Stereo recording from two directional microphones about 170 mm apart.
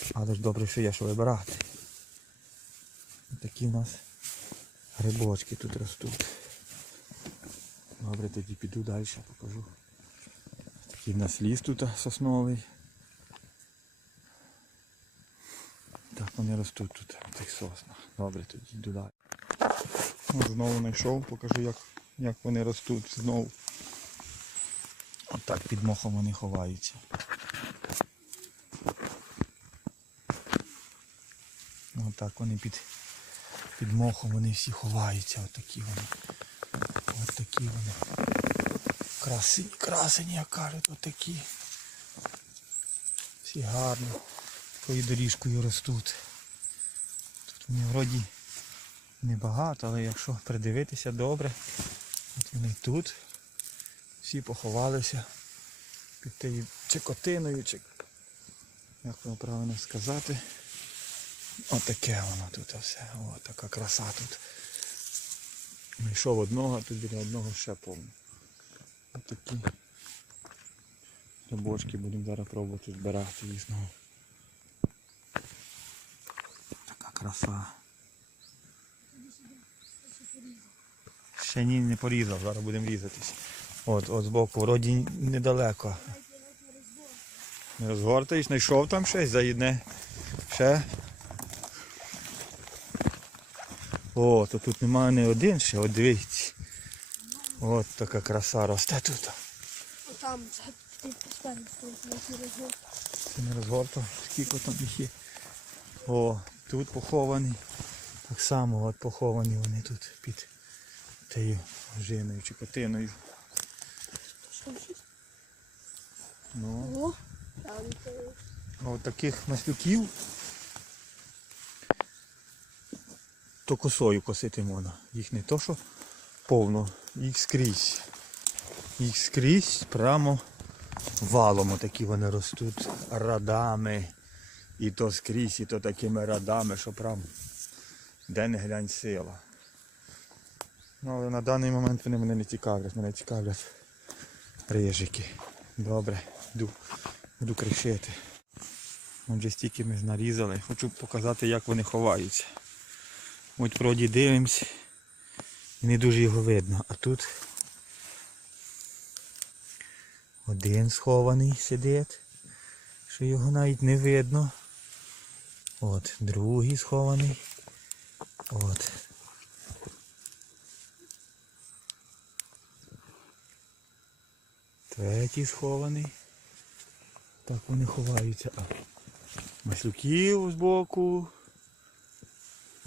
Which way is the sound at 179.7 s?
20° right (ahead or behind).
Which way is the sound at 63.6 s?
25° right (ahead or behind).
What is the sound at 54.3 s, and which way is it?
Speech, 25° right (ahead or behind).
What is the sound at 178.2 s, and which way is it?
Speech, 45° right (ahead or behind).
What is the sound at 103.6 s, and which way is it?
Speech, 20° right (ahead or behind).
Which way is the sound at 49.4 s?
20° right (ahead or behind).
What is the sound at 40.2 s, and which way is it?
Speech, 15° right (ahead or behind).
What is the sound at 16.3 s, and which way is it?
Speech, 25° right (ahead or behind).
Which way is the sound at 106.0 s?
20° right (ahead or behind).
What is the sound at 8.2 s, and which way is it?
Speech, 10° right (ahead or behind).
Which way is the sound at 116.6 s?
10° right (ahead or behind).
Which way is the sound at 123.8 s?
15° right (ahead or behind).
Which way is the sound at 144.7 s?
15° right (ahead or behind).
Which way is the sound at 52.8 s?
20° right (ahead or behind).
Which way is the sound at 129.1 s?
5° right (ahead or behind).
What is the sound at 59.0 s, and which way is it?
Speech, 25° right (ahead or behind).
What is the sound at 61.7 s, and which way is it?
Speech, 15° right (ahead or behind).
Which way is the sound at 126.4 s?
20° right (ahead or behind).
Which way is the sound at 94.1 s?
15° right (ahead or behind).